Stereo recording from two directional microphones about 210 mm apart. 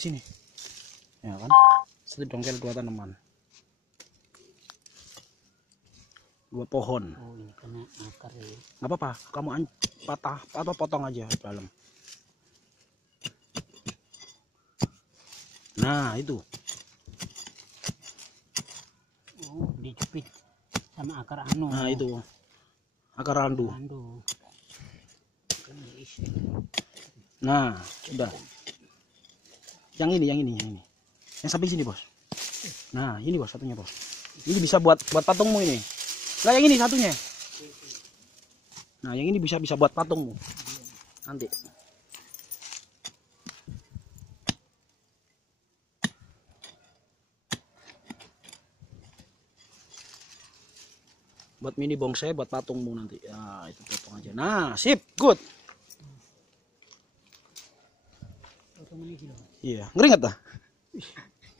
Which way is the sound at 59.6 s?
15° left (ahead or behind).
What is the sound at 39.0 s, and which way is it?
Speech, 25° left (ahead or behind).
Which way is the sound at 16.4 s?
Centre (ahead or behind).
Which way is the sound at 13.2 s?
Centre (ahead or behind).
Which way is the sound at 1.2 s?
20° right (ahead or behind).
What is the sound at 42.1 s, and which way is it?
Keys jangling, 35° left (ahead or behind).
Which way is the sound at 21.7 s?
20° left (ahead or behind).